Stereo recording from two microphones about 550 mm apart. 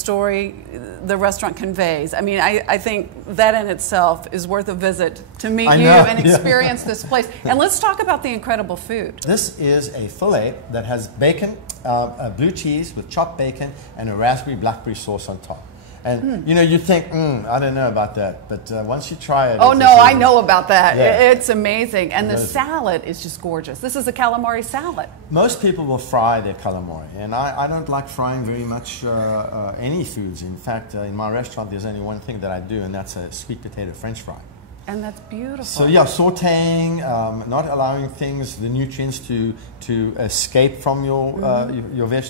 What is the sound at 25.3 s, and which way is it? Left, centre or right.
A man's voice, left.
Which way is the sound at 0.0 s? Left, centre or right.
Right.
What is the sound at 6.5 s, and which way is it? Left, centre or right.
A woman's voice, right.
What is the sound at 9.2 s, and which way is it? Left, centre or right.
Speech, left.